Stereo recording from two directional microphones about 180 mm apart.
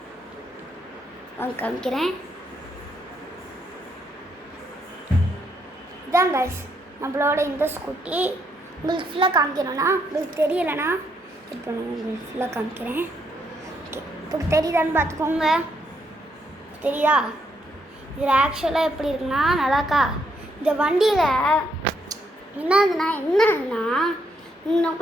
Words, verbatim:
வாங்க காமிக்கிறேன். இதான் கைஸ் நம்மளோட இந்த ஸ்கூட்டி. உங்களுக்கு ஃபுல்லாக காமிக்கணும்னா, உங்களுக்கு தெரியலைன்னா இப்போ நான் உங்களுக்கு ஃபுல்லாக காமிக்கிறேன். ஓகே, இப்போ தெரியுதான்னு பார்த்துக்கோங்க. தெரியுதா? இதில் ஆக்சுவலாக எப்படி இருக்குன்னா, நல்லாக்கா இந்த வண்டியில் என்னதுன்னா என்னதுன்னா இன்னும்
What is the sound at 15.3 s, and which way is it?
A child's voice, 5° right (ahead or behind).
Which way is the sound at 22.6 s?
5° right (ahead or behind).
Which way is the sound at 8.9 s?
30° right (ahead or behind).